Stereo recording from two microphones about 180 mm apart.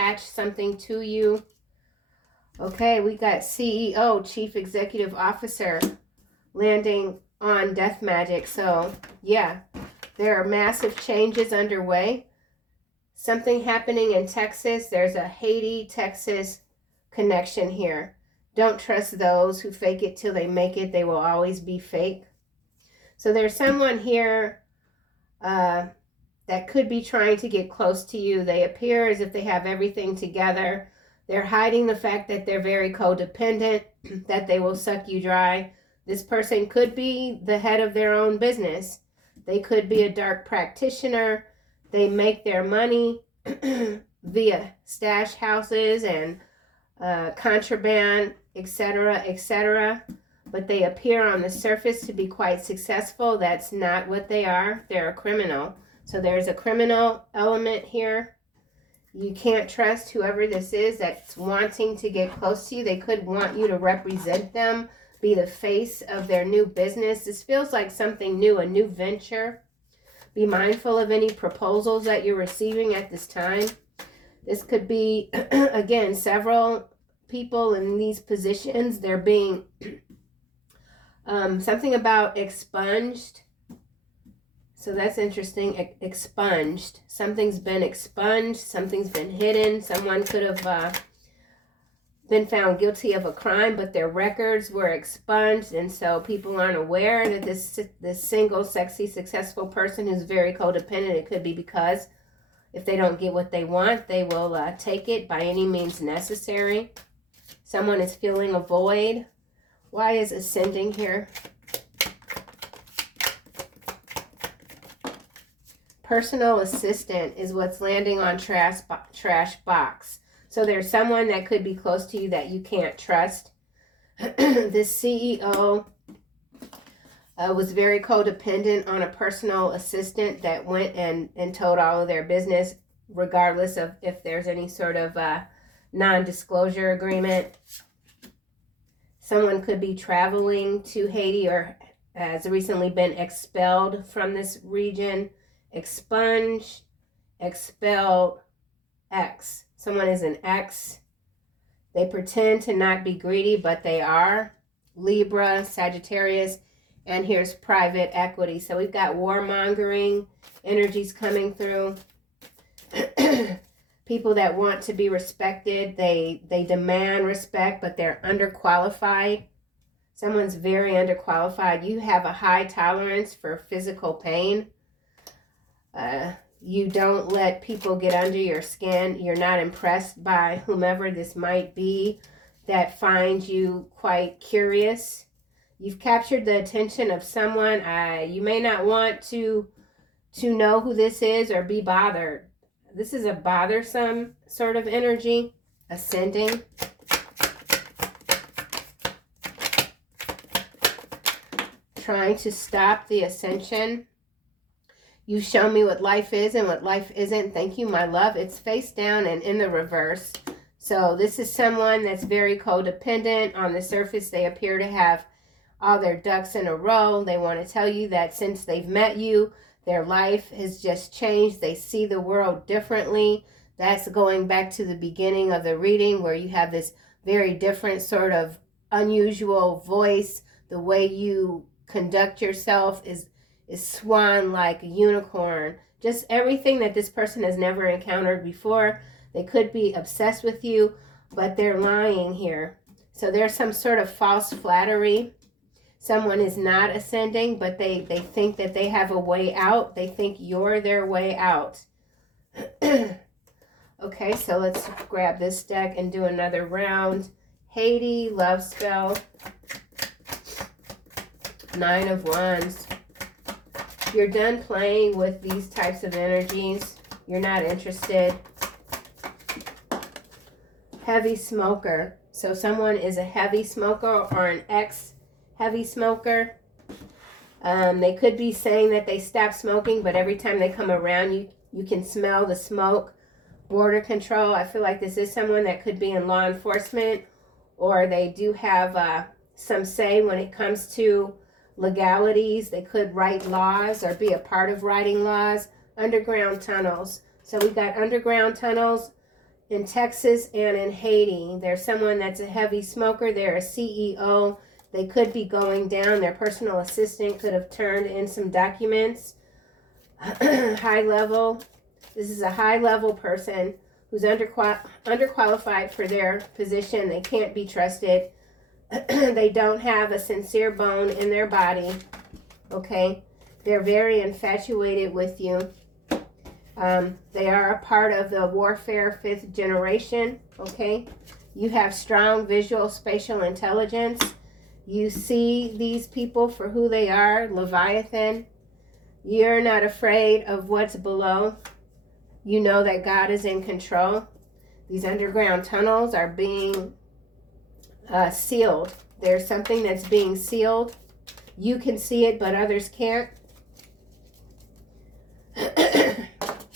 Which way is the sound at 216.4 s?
25° right (ahead or behind).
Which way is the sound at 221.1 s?
25° right (ahead or behind).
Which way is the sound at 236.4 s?
25° right (ahead or behind).